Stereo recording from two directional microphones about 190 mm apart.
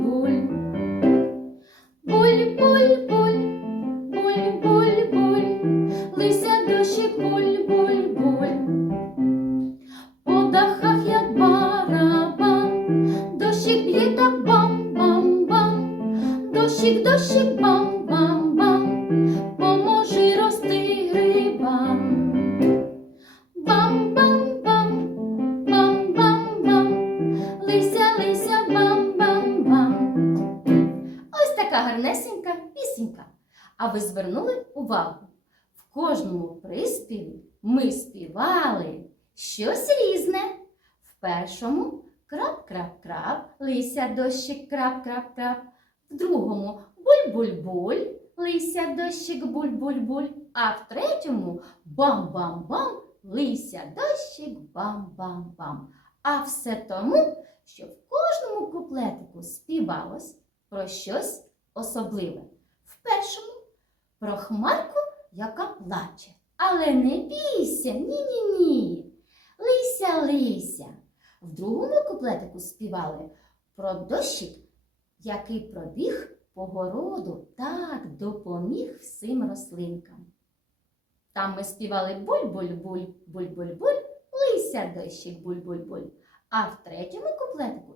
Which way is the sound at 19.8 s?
15° left (ahead or behind).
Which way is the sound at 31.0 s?
20° left (ahead or behind).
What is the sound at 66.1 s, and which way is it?
A child's voice, 20° left (ahead or behind).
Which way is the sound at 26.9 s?
5° left (ahead or behind).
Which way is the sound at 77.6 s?
15° left (ahead or behind).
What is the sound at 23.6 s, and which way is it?
Music, 15° left (ahead or behind).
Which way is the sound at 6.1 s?
20° left (ahead or behind).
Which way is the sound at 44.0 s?
20° left (ahead or behind).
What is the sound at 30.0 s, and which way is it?
Music, 5° left (ahead or behind).